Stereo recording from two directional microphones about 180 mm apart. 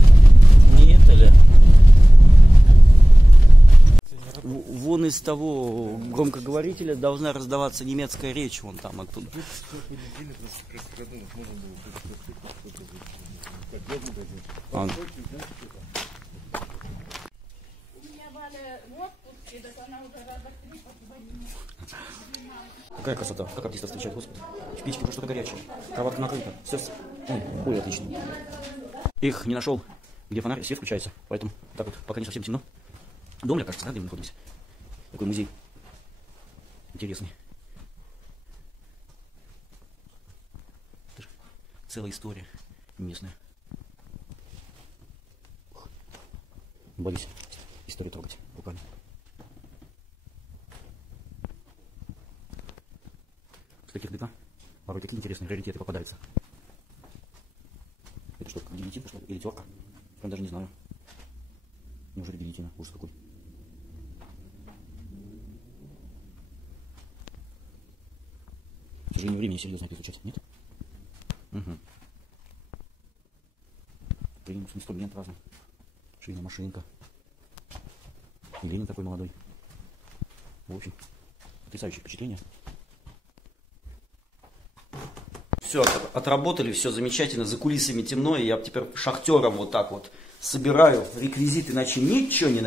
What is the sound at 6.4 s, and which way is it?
Speech, 20° right (ahead or behind).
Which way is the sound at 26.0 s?
20° right (ahead or behind).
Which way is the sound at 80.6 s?
15° right (ahead or behind).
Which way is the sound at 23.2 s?
10° right (ahead or behind).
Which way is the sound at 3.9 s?
5° right (ahead or behind).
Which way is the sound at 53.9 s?
10° right (ahead or behind).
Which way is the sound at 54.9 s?
15° right (ahead or behind).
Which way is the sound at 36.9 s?
5° right (ahead or behind).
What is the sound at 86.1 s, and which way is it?
Speech, centre (ahead or behind).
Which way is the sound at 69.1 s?
35° right (ahead or behind).